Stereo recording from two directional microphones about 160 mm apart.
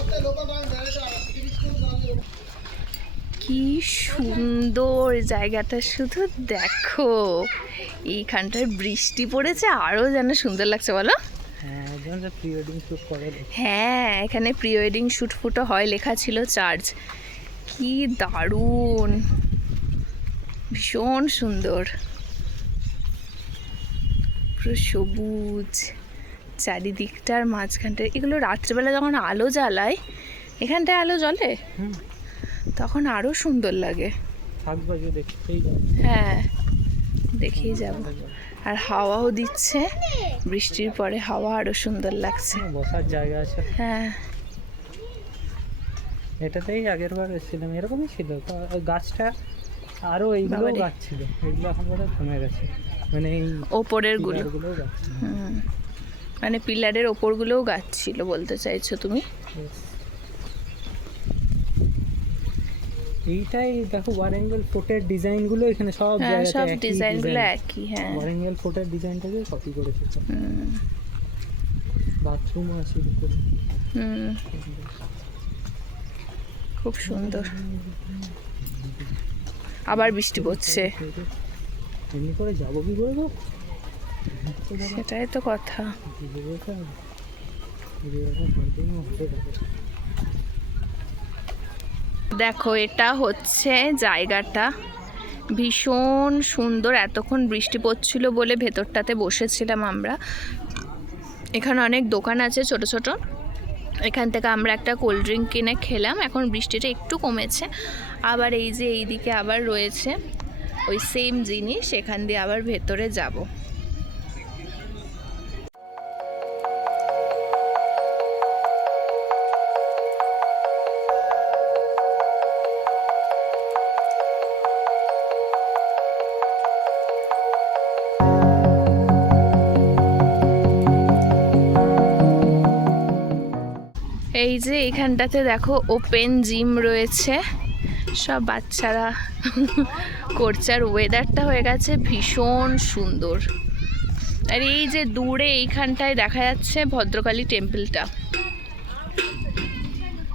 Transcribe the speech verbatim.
কি সুন্দর জায়গাটা, শুধু দেখো। এইখানটায় বৃষ্টি পড়েছে, আরো যেন সুন্দর লাগছে বলো। হ্যাঁ, এখানে প্রি ওয়েডিং শ্যুট ফুটও হয়, লেখা ছিল চার্চ। কি দারুণ, ভীষণ সুন্দর, পুরো সবুজ চারিদিকটার মাঝখানটা। এগুলো রাত্রেবেলা যখন আলো জ্বালায়, এখানটায় আলো জ্বলে, তখন আরো সুন্দর লাগে। হ্যাঁ, দেখেই যাব। আর হাওয়াও দিচ্ছে, বৃষ্টির পরে হাওয়া আরো সুন্দর লাগছে। বসার জায়গা আছে। হ্যাঁ, এটাতেই আগের বার এসেছিলাম, এরকমই ছিল। গাছটা আরো এইগুলো গাছ ছিল, এগুলো এখন বোধহয় কমে গেছে। মানে এই ওপরের গুলো, হুম, মানে পিলারের ওপরগুলোও গাছ ছিল বলতে চাইছো তুমি? এইটাই দেখো, ওয়ারেঙ্গেল ফোর্টের ডিজাইনগুলো এখানে সব জায়গায় সব ডিজাইনগুলো একই। হ্যাঁ, ওয়ারেঙ্গেল ফোর্টের ডিজাইনটাকে কপি করেছে। হুম, বাথরুম আছে ভিতরে। হুম, খুব সুন্দর। আবার বৃষ্টি পড়ছে, এমনি করে যাবো কি করে? সেটাই তো কথা। দেখো, এটা হচ্ছে জায়গাটা, ভীষণ সুন্দর। এতক্ষণ বৃষ্টি পড়ছিল বলে ভেতরটাতে বসেছিলাম আমরা। এখানে অনেক দোকান আছে ছোট ছোট। এখান থেকে আমরা একটা কোল্ড ড্রিঙ্ক কিনে খেলাম। এখন বৃষ্টিটা একটু কমেছে। আবার এই যে এইদিকে আবার রয়েছে ওই সেম জিনিস, এখান দিয়ে আবার ভেতরে যাব। এই যে এইখানটাতে দেখো ওপেন জিম রয়েছে, সব বাচ্চারা করছে। আর ওয়েদারটা হয়ে গেছে ভীষণ সুন্দর। আর এই যে দূরে এইখানটায় দেখা যাচ্ছে ভদ্রকালী টেম্পলটা।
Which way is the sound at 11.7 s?
75° right (ahead or behind).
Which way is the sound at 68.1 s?
60° right (ahead or behind).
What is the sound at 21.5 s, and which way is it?
Speech, 10° left (ahead or behind).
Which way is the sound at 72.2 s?
65° right (ahead or behind).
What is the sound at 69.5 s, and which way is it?
Speech, 50° right (ahead or behind).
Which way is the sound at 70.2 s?
20° left (ahead or behind).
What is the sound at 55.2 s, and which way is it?
Speech, 15° left (ahead or behind).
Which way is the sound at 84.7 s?
15° left (ahead or behind).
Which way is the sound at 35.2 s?
30° right (ahead or behind).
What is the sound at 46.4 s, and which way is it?
Speech, 50° right (ahead or behind).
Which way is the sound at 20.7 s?
15° left (ahead or behind).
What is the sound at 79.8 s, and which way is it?
Speech, 15° left (ahead or behind).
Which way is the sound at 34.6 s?
45° right (ahead or behind).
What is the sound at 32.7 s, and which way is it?
Speech, 15° left (ahead or behind).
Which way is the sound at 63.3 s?
90° right.